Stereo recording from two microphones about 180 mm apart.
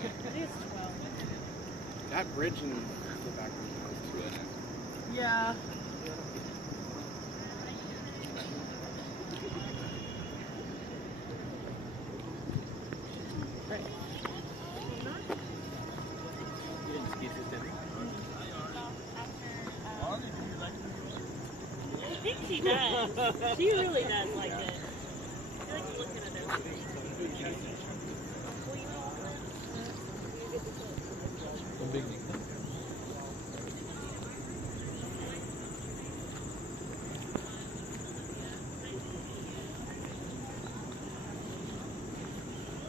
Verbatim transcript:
It is twelve. That bridge in the background is too nice. Yeah. Right. I think she does. She really does like it. I like looking at those trees. Big thing.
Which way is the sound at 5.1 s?
20° left (ahead or behind).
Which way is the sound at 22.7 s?
35° right (ahead or behind).